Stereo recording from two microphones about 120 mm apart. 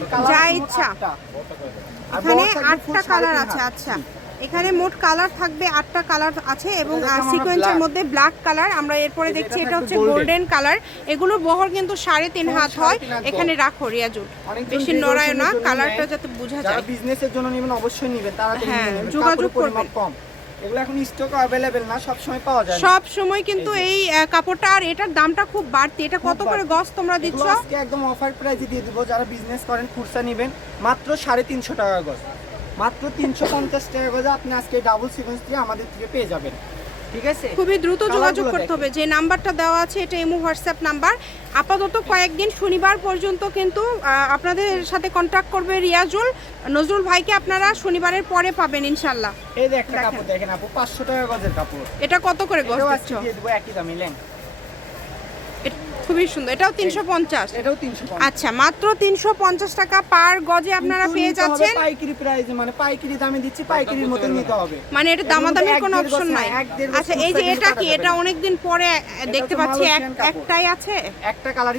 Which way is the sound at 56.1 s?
5° left (ahead or behind).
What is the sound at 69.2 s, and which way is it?
Speech, 5° right (ahead or behind).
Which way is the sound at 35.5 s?
30° left (ahead or behind).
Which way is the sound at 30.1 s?
5° left (ahead or behind).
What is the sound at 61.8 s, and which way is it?
A woman's voice, 60° left (ahead or behind).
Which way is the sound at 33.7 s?
70° left (ahead or behind).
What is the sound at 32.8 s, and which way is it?
Speech, 15° left (ahead or behind).